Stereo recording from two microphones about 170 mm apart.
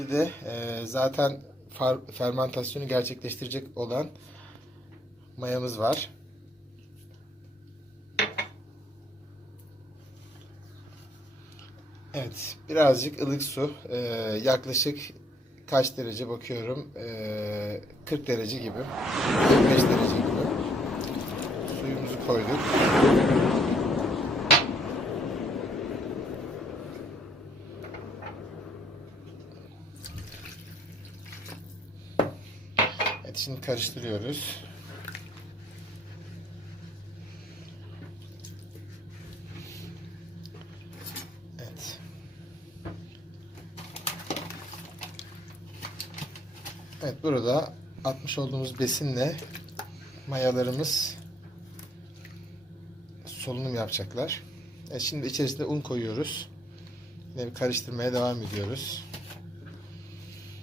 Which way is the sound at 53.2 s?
15° left (ahead or behind).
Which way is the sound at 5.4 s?
10° left (ahead or behind).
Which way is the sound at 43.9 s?
40° left (ahead or behind).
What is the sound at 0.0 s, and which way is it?
Speech, 15° left (ahead or behind).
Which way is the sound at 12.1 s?
15° left (ahead or behind).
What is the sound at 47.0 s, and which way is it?
Speech, 25° left (ahead or behind).